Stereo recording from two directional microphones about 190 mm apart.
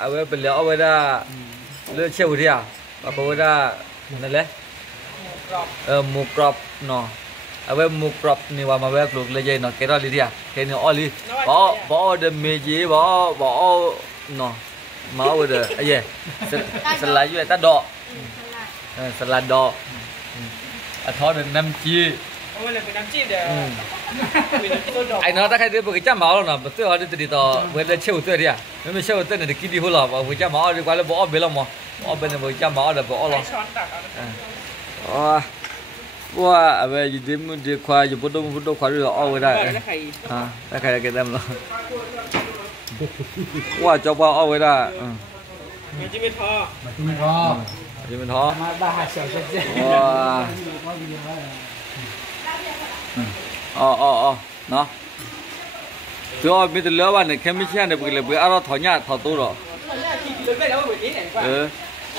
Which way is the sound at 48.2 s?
5° left (ahead or behind).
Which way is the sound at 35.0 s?
Centre (ahead or behind).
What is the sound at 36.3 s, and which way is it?
Speech, 20° left (ahead or behind).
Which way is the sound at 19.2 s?
5° left (ahead or behind).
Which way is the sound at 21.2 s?
Centre (ahead or behind).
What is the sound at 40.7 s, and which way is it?
Speech, 10° left (ahead or behind).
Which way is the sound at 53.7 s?
10° left (ahead or behind).